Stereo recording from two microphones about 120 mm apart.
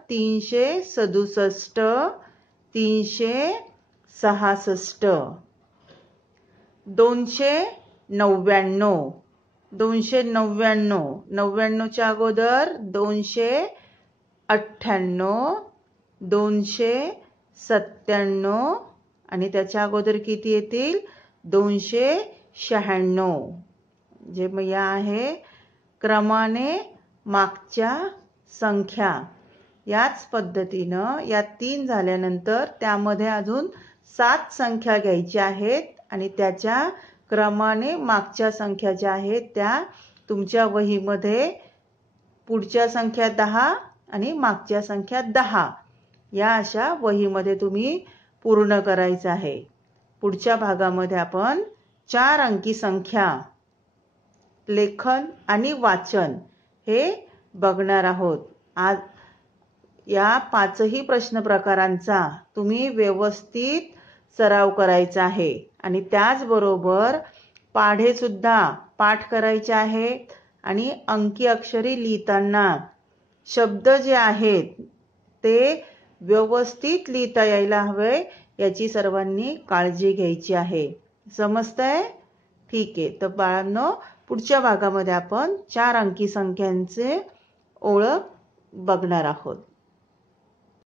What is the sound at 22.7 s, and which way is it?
A woman's voice, 15° right (ahead or behind).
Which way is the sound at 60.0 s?
20° right (ahead or behind).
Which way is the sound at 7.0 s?
15° right (ahead or behind).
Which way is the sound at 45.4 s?
20° right (ahead or behind).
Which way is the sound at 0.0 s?
15° right (ahead or behind).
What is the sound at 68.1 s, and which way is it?
Speech, 20° right (ahead or behind).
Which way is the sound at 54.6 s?
20° right (ahead or behind).